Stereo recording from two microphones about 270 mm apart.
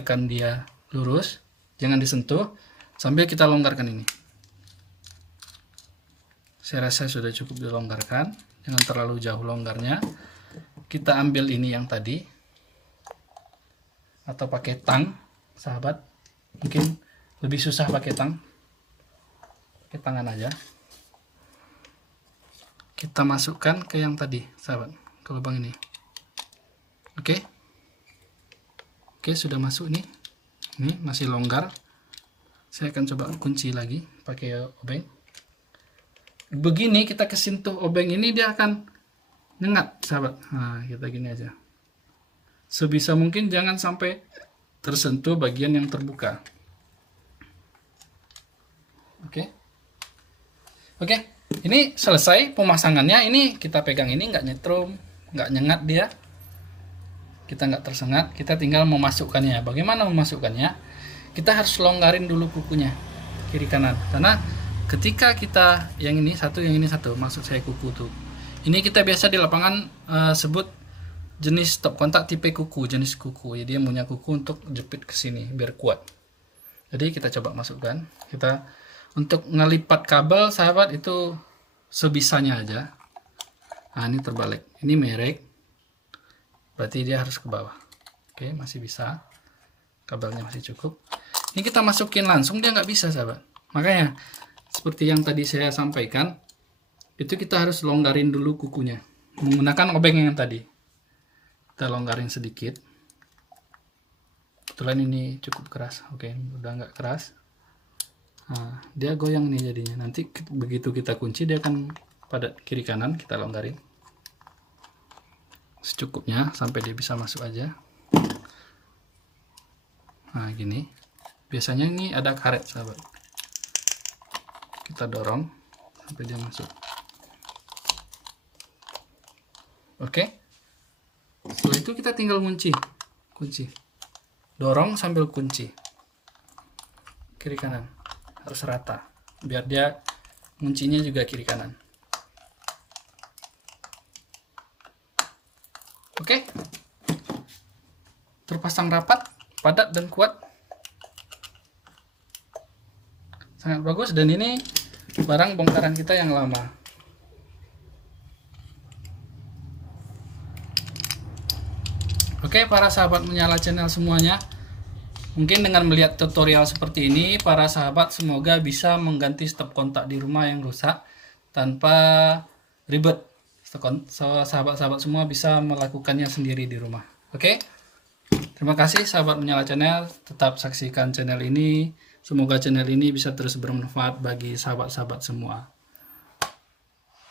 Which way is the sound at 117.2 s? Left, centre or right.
Centre.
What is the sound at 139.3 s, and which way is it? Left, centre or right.
Speech, centre.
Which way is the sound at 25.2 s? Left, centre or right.
Centre.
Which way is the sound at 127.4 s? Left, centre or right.
Centre.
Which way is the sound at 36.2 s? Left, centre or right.
Centre.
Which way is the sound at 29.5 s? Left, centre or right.
Right.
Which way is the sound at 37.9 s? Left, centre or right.
Centre.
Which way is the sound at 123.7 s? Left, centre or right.
Centre.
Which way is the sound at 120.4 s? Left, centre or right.
Right.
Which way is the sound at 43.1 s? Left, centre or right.
Centre.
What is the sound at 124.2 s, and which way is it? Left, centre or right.
Typing, centre.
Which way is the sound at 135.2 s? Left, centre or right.
Centre.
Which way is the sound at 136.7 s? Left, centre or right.
Centre.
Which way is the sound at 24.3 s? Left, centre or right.
Centre.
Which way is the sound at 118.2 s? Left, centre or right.
Centre.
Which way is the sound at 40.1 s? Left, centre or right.
Centre.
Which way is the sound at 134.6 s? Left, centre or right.
Right.